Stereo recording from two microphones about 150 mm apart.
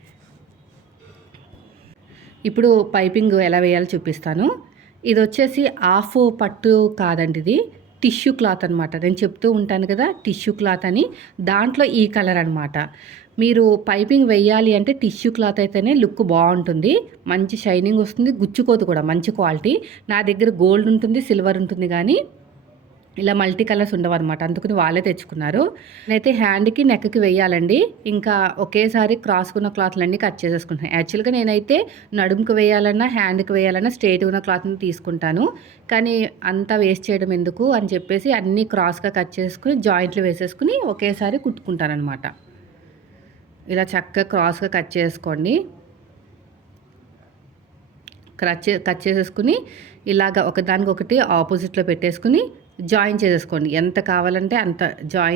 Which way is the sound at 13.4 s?
45° right (ahead or behind).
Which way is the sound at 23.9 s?
90° right.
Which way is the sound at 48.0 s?
45° right (ahead or behind).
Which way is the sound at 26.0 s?
45° right (ahead or behind).